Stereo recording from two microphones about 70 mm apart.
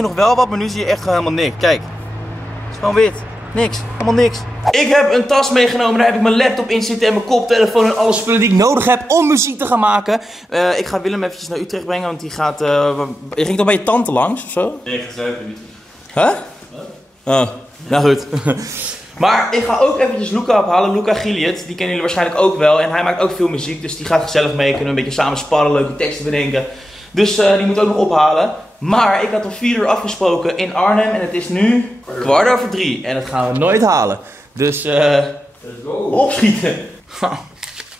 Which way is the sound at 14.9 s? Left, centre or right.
Centre.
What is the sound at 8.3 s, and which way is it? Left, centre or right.
Speech, right.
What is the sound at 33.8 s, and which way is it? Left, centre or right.
Speech, right.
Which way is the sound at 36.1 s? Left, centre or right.
Centre.